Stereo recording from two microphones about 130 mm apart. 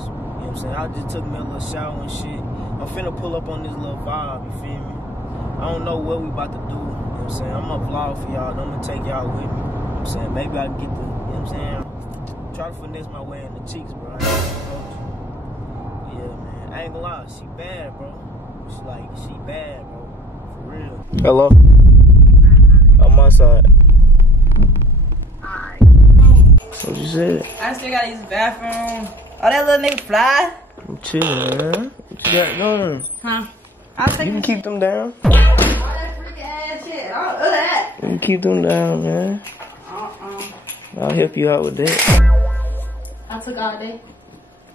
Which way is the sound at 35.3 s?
15° left (ahead or behind).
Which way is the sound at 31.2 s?
15° right (ahead or behind).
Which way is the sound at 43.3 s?
15° left (ahead or behind).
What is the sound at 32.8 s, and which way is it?
Speech, 15° left (ahead or behind).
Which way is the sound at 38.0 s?
15° left (ahead or behind).